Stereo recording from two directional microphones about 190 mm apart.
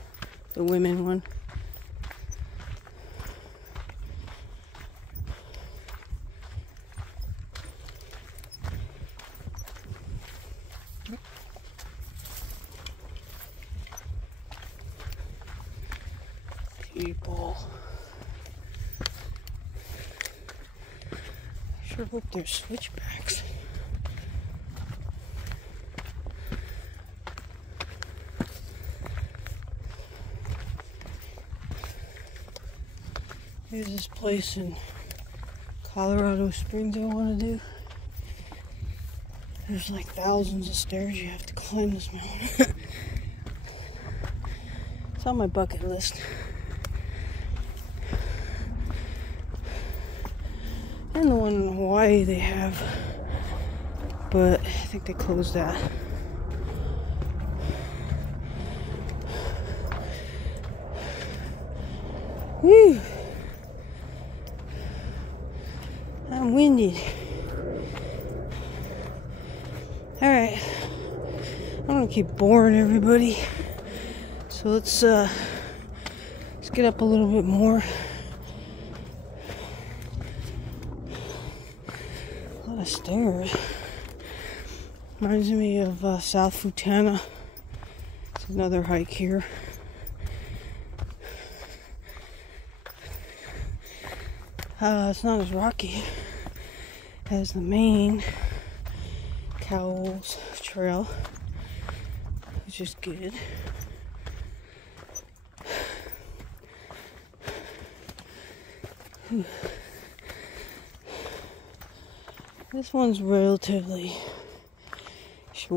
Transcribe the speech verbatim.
the women one. People. Sure hope there's switchbacks. There's this place in Colorado Springs I want to do. There's like thousands of stairs you have to climb this mountain. It's on my bucket list. And the one in Hawaii they have, but I think they closed that. Whew. I'm winded. Alright. I'm gonna keep boring everybody. So let's uh let's get up a little bit more. A lot of stairs. Reminds me of uh, South Futana. It's another hike here. Uh, it's not as rocky as the main Cowles Trail, which is good. Whew. This one's relatively short.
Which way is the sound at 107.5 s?
35° left (ahead or behind).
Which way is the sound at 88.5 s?
35° left (ahead or behind).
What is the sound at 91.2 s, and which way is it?
Snort, 40° left (ahead or behind).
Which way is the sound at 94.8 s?
35° left (ahead or behind).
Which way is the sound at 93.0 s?
45° left (ahead or behind).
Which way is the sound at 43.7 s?
30° left (ahead or behind).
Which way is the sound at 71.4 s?
35° left (ahead or behind).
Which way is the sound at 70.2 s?
35° left (ahead or behind).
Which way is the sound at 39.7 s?
40° left (ahead or behind).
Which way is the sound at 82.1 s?
40° left (ahead or behind).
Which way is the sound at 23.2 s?
40° left (ahead or behind).